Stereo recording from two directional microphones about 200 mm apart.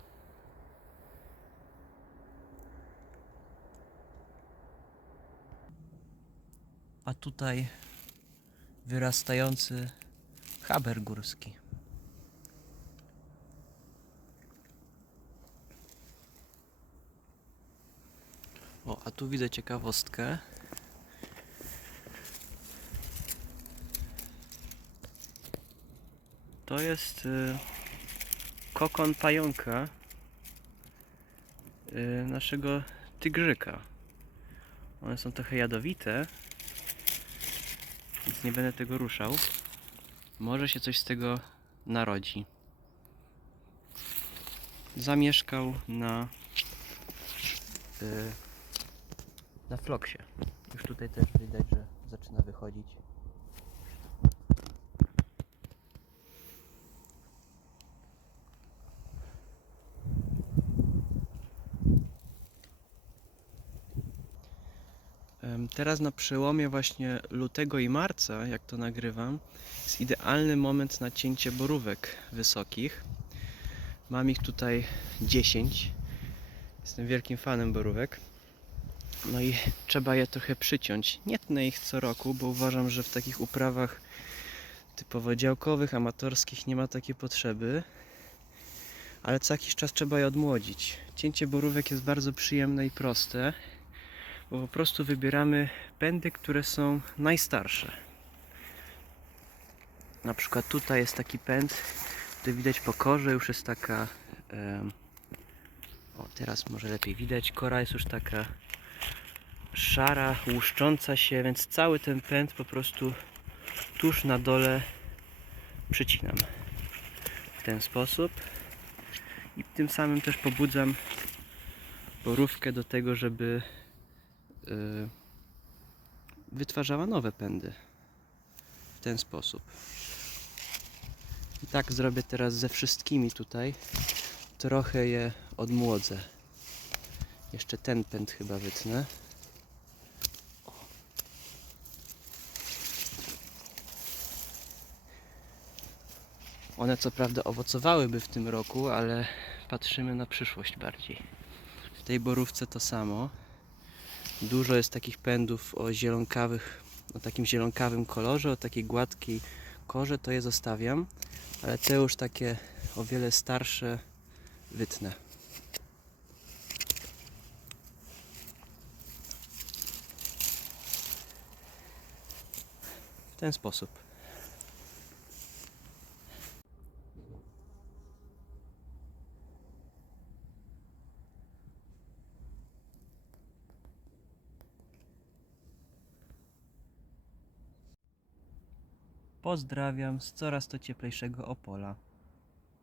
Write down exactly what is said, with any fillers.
A tutaj wyrastający haber górski. O, a tu widzę ciekawostkę. To jest y, kokon pająka y, naszego tygrzyka. One są trochę jadowite, więc nie będę tego ruszał. Może się coś z tego narodzi. Zamieszkał na y, na floksie. Już tutaj też widać, że zaczyna wychodzić. Teraz na przełomie właśnie lutego i marca, jak to nagrywam, jest idealny moment na cięcie borówek wysokich. Mam ich tutaj dziesięć. Jestem wielkim fanem borówek. No i trzeba je trochę przyciąć. Nie tnę ich co roku, bo uważam, że w takich uprawach typowo działkowych, amatorskich nie ma takiej potrzeby. Ale co jakiś czas trzeba je odmłodzić. Cięcie borówek jest bardzo przyjemne i proste, bo po prostu wybieramy pędy, które są najstarsze. Na przykład tutaj jest taki pęd, tutaj widać po korze już jest taka, um, o teraz może lepiej widać, kora jest już taka szara, łuszcząca się, więc cały ten pęd po prostu tuż na dole przycinam w ten sposób i tym samym też pobudzam borówkę do tego, żeby yy, wytwarzała nowe pędy w ten sposób. I tak zrobię teraz ze wszystkimi tutaj. Trochę je odmłodzę. Jeszcze ten pęd chyba wytnę. One co prawda owocowałyby w tym roku, ale patrzymy na przyszłość bardziej. W tej borówce to samo. Dużo jest takich pędów o zielonkawych, o takim zielonkawym kolorze, o takiej gładkiej korze, to je zostawiam, ale te już takie o wiele starsze wytnę. W ten sposób. Pozdrawiam z coraz to cieplejszego Opola.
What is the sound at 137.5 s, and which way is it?
Speech, 15° left (ahead or behind).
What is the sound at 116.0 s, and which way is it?
Speech, 15° right (ahead or behind).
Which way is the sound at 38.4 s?
Centre (ahead or behind).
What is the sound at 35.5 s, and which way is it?
Speech, centre (ahead or behind).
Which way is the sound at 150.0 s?
20° left (ahead or behind).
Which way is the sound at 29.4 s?
15° right (ahead or behind).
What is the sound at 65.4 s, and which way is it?
Speech, 5° left (ahead or behind).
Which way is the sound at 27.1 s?
Centre (ahead or behind).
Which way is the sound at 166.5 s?
40° left (ahead or behind).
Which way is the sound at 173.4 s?
5° left (ahead or behind).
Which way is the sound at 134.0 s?
40° left (ahead or behind).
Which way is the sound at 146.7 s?
15° left (ahead or behind).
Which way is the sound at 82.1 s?
20° right (ahead or behind).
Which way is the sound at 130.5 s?
40° left (ahead or behind).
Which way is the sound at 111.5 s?
20° right (ahead or behind).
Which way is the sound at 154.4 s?
5° left (ahead or behind).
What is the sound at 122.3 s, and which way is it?
Speech, 5° left (ahead or behind).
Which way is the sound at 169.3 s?
10° left (ahead or behind).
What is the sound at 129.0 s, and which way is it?
Speech, centre (ahead or behind).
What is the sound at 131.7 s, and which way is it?
Speech, 15° left (ahead or behind).